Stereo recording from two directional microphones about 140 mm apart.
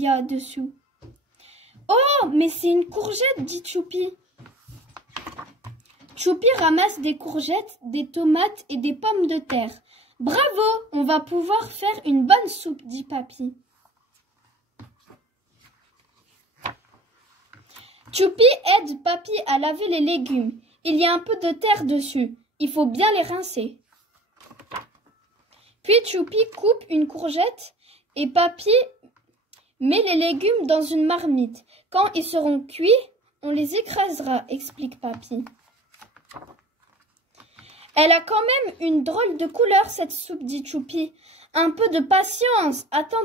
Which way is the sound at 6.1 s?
50° right (ahead or behind).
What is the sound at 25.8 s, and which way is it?
A woman's voice, 45° right (ahead or behind).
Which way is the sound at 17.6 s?
45° right (ahead or behind).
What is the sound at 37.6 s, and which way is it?
A woman's voice, 50° right (ahead or behind).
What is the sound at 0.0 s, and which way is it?
A woman's voice, 50° right (ahead or behind).